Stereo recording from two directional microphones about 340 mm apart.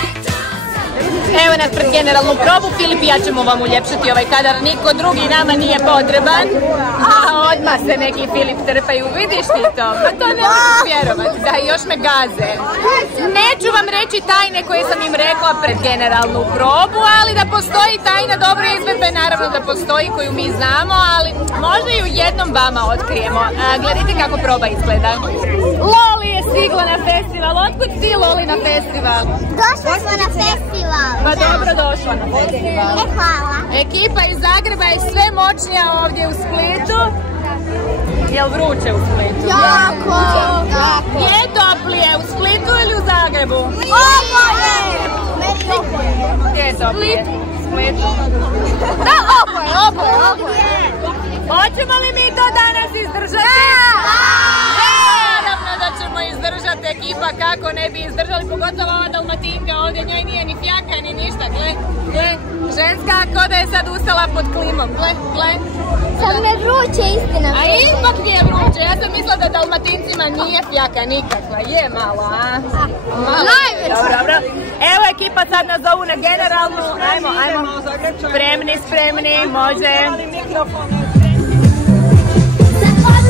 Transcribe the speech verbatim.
Evo nas pred generalnu probu. Filip i ja ćemo vam uljepšati ovaj kadar. Niko drugi nama nije potreban. A odmah se neki Filip trpaju. Vidiš ti to? Pa to ne možeš vjerovati. Da, još me gaze. Neću vam reći tajne koje sam im rekla pred generalnu probu, ali da postoji tajna dobre izvedbe, naravno da postoji, koju mi znamo, ali možda i u jednom vama otkrijemo. Gledajte kako proba izgleda. Loli je stigla na festival. Otkud ti, Loli, na festival? Došla smo na festival. Pa dobro došla na festival. E, hvala. Ekipa iz Zagreba je sve moćnija ovdje u Splitu. Jel vruće u Splitu? Jako! Gdje je toplije? U Splitu ili u Zagrebu? Oboje! Gdje je toplije? Splitu? Da, oboje, oboje, oboje. Hoćemo li mi to danas izdržati? Naravno da ćemo izdržati, ekipa, kako ne bi izdržali, pogotovo ova Dalmatinka ovdje, njoj nije ni fjaka ni ništa, gle, gle, ženska ko da je sad ustala pod klimom, gle, gle. Sad me vruće, istina. A ipak nije vruće, ja sam mislila da Dalmatincima nije fjaka nikakva, je malo, a? Najveća. Dobro, dobro. Evo ekipa sad nas zovu na generalnu, ajmo, ajmo, spremni, spremni, može.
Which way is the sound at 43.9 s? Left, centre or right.
Centre.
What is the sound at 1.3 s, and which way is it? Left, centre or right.
A woman's voice, centre.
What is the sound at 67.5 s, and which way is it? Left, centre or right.
Speech, centre.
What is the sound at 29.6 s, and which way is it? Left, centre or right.
A child's voice, centre.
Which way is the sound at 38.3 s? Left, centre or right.
Centre.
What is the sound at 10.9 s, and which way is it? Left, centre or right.
A woman's voice, centre.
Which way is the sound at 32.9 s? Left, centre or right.
Centre.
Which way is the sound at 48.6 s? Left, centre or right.
Centre.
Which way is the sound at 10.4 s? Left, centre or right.
Centre.